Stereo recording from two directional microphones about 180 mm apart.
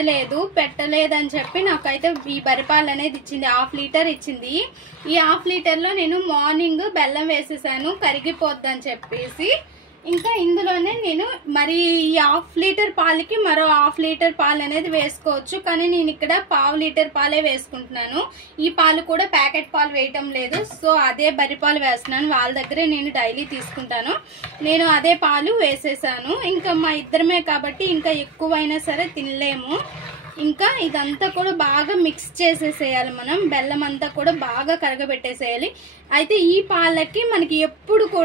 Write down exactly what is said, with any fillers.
లేదు పెట్టలేదని చెప్పి నాకైతే ఈ బరిపాలు అనేది ఇచ్చింది. హాఫ్ లీటర్ ఇచ్చింది. ఈ హాఫ్ లీటర్ లో నేను మార్నింగ్ బెల్లం వేసేసాను కరిగిపోద్దని చెప్పేసి. ఇంకా ఇందులోనే నేను మరి ఈ హాఫ్ లీటర్ పాలకి మరో హాఫ్ లీటర్ పాలు అనేది వేసుకోవచ్చు, కానీ నేను ఇక్కడ పావు లీటర్ పాలే వేసుకుంటున్నాను. ఈ పాలు కూడా ప్యాకెట్ పాలు వేయటం లేదు, సో అదే బరిపాలు వేస్తున్నాను. వాళ్ళ దగ్గరే నేను డైలీ తీసుకుంటాను. నేను అదే పాలు వేసేసాను. ఇంకా మా ఇద్దరమే కాబట్టి ఇంకా ఎక్కువైనా సరే తినలేము. ఇంకా ఇదంతా కూడా బాగా మిక్స్ చేసేసేయాలి. మనం బెల్లం అంతా కూడా బాగా కరగబెట్టేసేయాలి. అయితే ఈ పాలకి మనకి ఎప్పుడు కూడా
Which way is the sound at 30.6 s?
40° right (ahead or behind).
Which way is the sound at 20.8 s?
45° right (ahead or behind).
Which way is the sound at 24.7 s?
40° right (ahead or behind).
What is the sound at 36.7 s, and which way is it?
A woman's voice, 40° right (ahead or behind).